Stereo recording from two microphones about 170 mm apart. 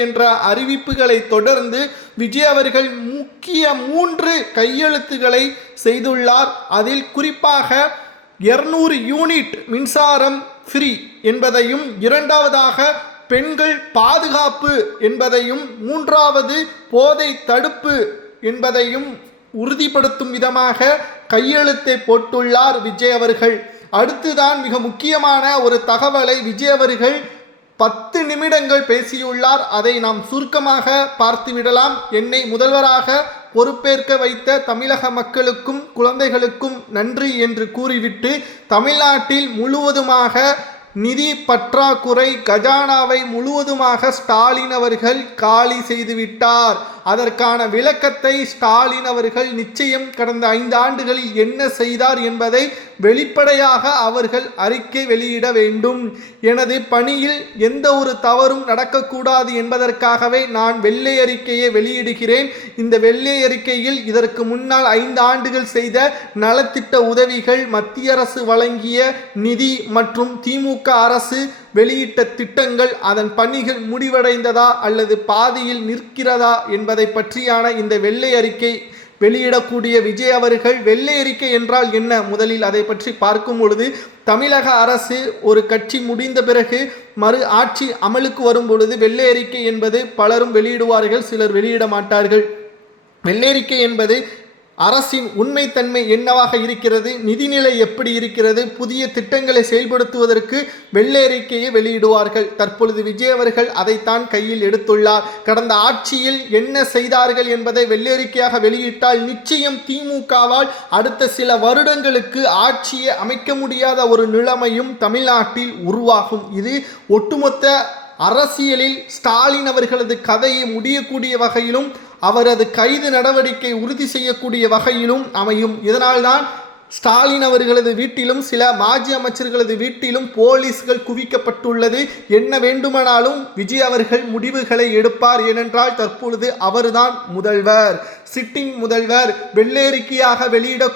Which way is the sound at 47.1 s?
25° left (ahead or behind).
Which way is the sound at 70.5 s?
25° left (ahead or behind).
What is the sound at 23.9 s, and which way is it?
A man's voice, 25° left (ahead or behind).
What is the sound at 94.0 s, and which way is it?
A man's voice, 30° left (ahead or behind).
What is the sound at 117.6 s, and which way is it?
Speech, 25° left (ahead or behind).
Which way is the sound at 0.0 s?
35° left (ahead or behind).